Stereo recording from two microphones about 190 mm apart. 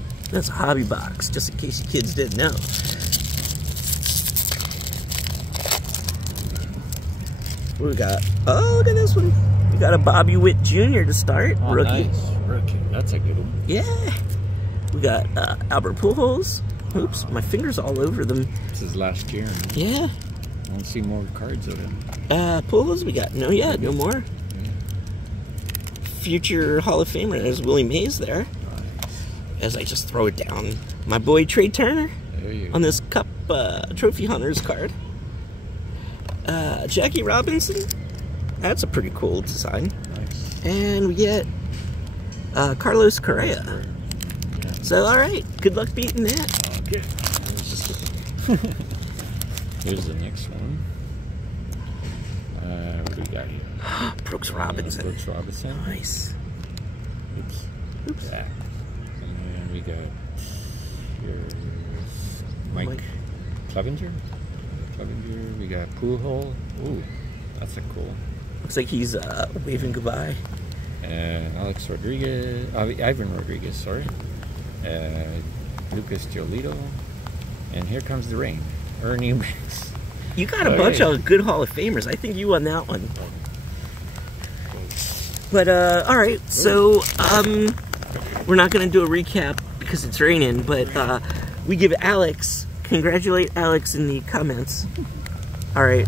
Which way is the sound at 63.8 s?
40° right (ahead or behind).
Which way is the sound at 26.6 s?
25° left (ahead or behind).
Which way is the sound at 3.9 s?
20° left (ahead or behind).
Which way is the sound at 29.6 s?
30° left (ahead or behind).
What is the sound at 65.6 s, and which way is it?
Speech, 40° right (ahead or behind).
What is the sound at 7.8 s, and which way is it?
Speech, 20° left (ahead or behind).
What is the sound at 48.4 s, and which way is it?
Speech, 40° right (ahead or behind).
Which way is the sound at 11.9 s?
30° right (ahead or behind).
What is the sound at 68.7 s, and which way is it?
Speech, 10° left (ahead or behind).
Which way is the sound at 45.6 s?
10° left (ahead or behind).